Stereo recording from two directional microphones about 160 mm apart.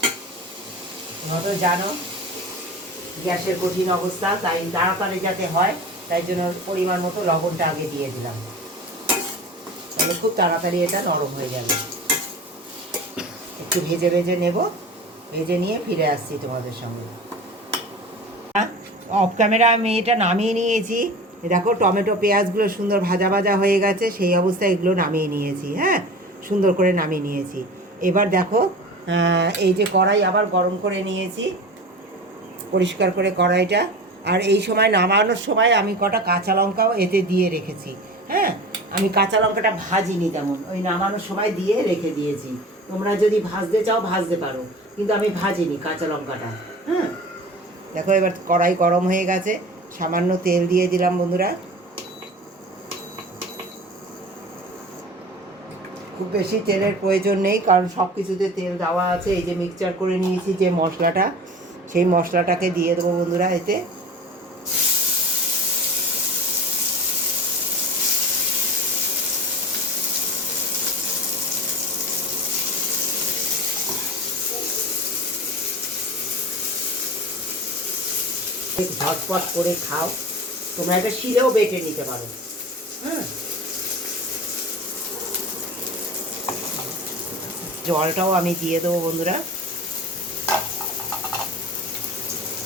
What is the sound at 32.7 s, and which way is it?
Speech, 90° right.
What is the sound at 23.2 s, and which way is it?
A woman's voice, 70° right (ahead or behind).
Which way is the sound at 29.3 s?
90° right.